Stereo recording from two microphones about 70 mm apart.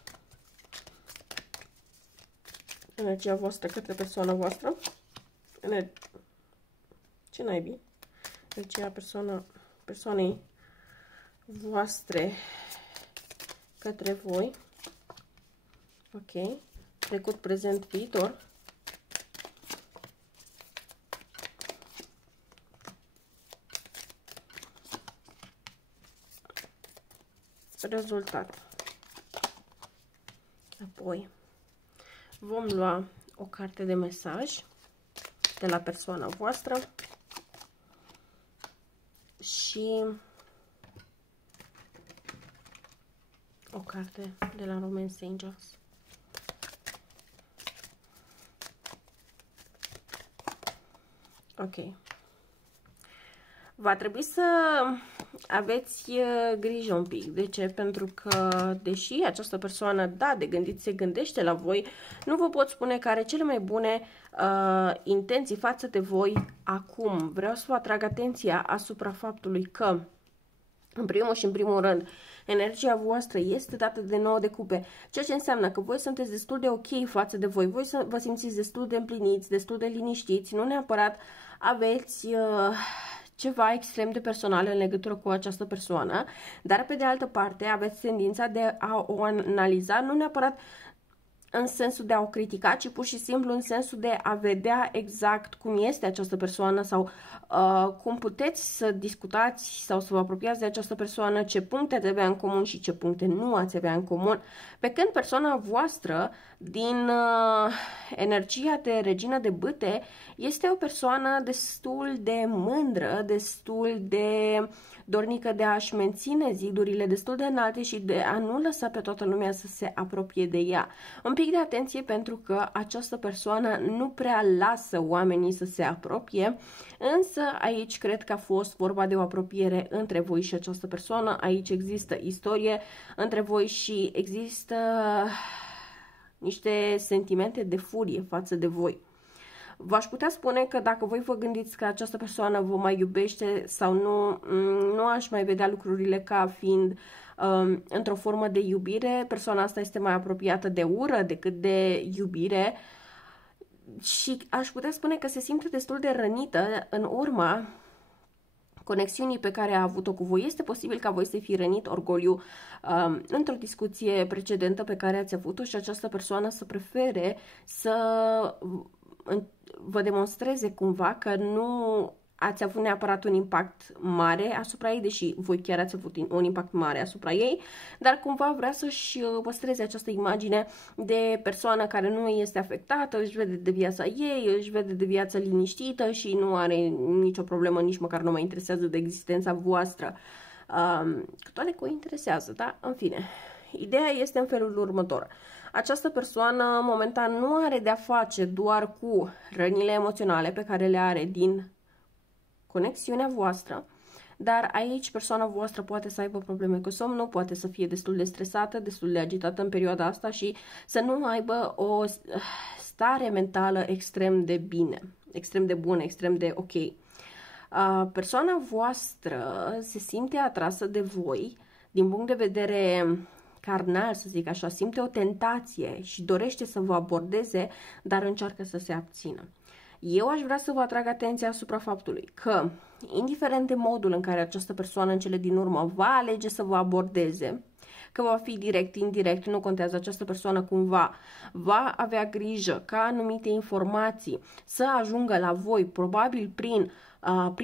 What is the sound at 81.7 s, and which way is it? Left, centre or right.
Speech, left.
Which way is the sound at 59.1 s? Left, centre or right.
Centre.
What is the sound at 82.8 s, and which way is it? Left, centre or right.
A woman's voice, centre.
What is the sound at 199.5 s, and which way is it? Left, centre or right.
Speech, left.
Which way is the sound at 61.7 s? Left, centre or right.
Left.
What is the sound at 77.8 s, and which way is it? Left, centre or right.
Speech, left.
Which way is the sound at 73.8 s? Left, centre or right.
Left.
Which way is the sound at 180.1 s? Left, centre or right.
Left.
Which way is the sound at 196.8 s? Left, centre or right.
Left.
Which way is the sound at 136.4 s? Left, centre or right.
Left.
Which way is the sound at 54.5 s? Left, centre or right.
Centre.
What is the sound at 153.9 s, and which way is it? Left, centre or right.
Speech, left.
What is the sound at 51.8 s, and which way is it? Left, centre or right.
Speech, left.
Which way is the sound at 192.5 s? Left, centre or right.
Centre.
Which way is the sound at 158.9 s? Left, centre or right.
Left.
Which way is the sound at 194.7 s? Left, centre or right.
Left.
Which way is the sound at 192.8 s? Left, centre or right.
Left.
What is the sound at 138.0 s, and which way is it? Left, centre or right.
Speech, left.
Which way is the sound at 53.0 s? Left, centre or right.
Left.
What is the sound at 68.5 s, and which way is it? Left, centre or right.
Speech, right.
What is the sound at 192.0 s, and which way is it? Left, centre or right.
Speech, centre.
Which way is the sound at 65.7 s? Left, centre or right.
Centre.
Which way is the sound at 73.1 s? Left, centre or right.
Left.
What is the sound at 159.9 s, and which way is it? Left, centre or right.
Speech, left.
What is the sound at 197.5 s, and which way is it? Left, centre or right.
Speech, left.